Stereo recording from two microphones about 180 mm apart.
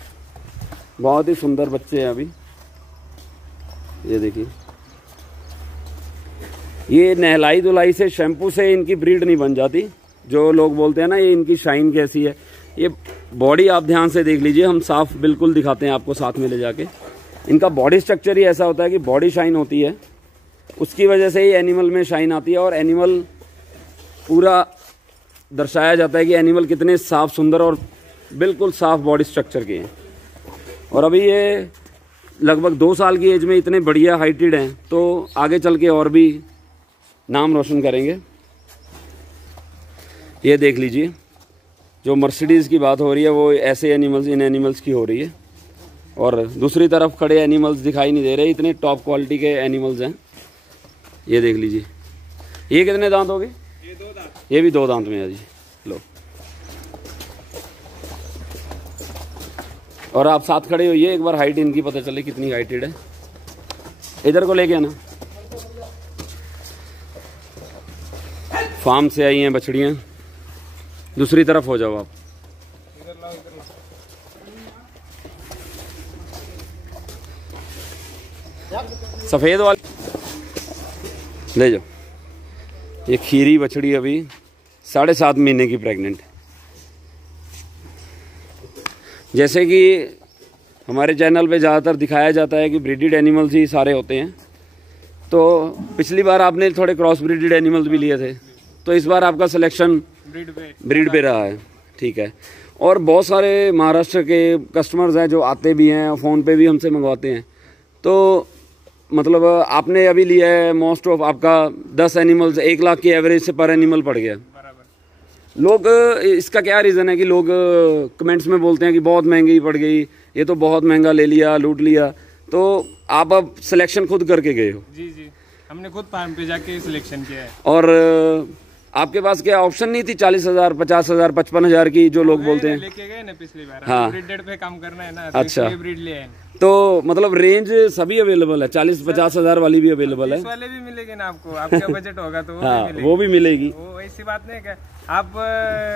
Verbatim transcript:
बहुत ही सुंदर बच्चे हैं अभी। ये देखिए, ये नहलाई धुलाई से, शैम्पू से इनकी ब्रीड नहीं बन जाती। जो लोग बोलते हैं ना ये इनकी शाइन कैसी है, ये बॉडी आप ध्यान से देख लीजिए, हम साफ बिल्कुल दिखाते हैं आपको साथ में ले जाके। इनका बॉडी स्ट्रक्चर ही ऐसा होता है कि बॉडी शाइन होती है, उसकी वजह से ही एनिमल में शाइन आती है। और एनिमल पूरा दर्शाया जाता है कि एनिमल कितने साफ सुंदर और बिल्कुल साफ बॉडी स्ट्रक्चर के हैं। और अभी ये लगभग दो साल की एज में इतने बढ़िया हाइटेड हैं, तो आगे चल के और भी नाम रोशन करेंगे। ये देख लीजिए, जो मर्सिडीज़ की बात हो रही है वो ऐसे एनिमल्स, इन एनिमल्स की हो रही है। और दूसरी तरफ खड़े एनिमल्स दिखाई नहीं दे रहे, इतने टॉप क्वालिटी के एनिमल्स हैं। ये देख लीजिए, ये कितने दांत हो गए? ये दो दांत, ये भी दो दांत में है जी। लो, और आप साथ खड़े होइए, एक बार हाइट इनकी पता चले कितनी हाइटेड है। इधर को लेके आना। फार्म से आई हैं बछड़ियाँ, दूसरी तरफ हो जाओ आप। सफेद वाली ले जाओ। ये खीरी बछड़ी अभी साढ़े सात महीने की प्रेग्नेंट है। जैसे कि हमारे चैनल पे ज़्यादातर दिखाया जाता है कि ब्रीडेड एनिमल्स ही सारे होते हैं, तो पिछली बार आपने थोड़े क्रॉस ब्रीडेड एनिमल्स भी लिए थे, तो इस बार आपका सिलेक्शन ब्रीड पे ब्रीड पे रहा है। ठीक है। और बहुत सारे महाराष्ट्र के कस्टमर्स हैं जो आते भी हैं, फ़ोन पे भी हमसे मंगवाते हैं। तो मतलब आपने अभी लिया है मोस्ट ऑफ आपका दस एनिमल्स, एक लाख की एवरेज से पर एनिमल पड़ गया। लोग, इसका क्या रीज़न है कि लोग कमेंट्स में बोलते हैं कि बहुत महंगी पड़ गई, ये तो बहुत महंगा ले लिया, लूट लिया। तो आप अब सिलेक्शन खुद करके गए हो? जी जी, हमने खुद फार्म पे जाके सिलेक्शन किया है। और आपके पास क्या ऑप्शन नहीं थी चालीस हजार पचास हजार पचपन हजार की जो लोग बोलते हैं? लेके गए ना पिछली बार। हाँ, ब्रीडेड पे काम करना है ना। अच्छा, ब्रीड ले आए। तो मतलब रेंज सभी अवेलेबल है, चालीस पचास हजार वाली भी अवेलेबल है, वाले भी मिलेगी ना आपको, आपका बजट होगा तो वो, हाँ, भी वो भी मिलेगी। वो ऐसी बात नहीं है, आप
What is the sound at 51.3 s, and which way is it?
A man's voice, 5° right (ahead or behind).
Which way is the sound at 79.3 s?
Centre (ahead or behind).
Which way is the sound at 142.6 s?
30° right (ahead or behind).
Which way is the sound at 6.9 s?
10° left (ahead or behind).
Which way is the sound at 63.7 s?
5° right (ahead or behind).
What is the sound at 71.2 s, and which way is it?
Speech, 5° left (ahead or behind).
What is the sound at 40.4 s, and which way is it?
A man's voice, centre (ahead or behind).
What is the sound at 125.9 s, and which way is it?
A man's voice, centre (ahead or behind).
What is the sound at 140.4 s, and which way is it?
A man's voice, centre (ahead or behind).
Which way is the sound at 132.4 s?
5° right (ahead or behind).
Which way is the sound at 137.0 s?
20° right (ahead or behind).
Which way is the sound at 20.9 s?
10° left (ahead or behind).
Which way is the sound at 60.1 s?
10° right (ahead or behind).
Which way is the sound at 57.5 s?
10° left (ahead or behind).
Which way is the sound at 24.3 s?
10° left (ahead or behind).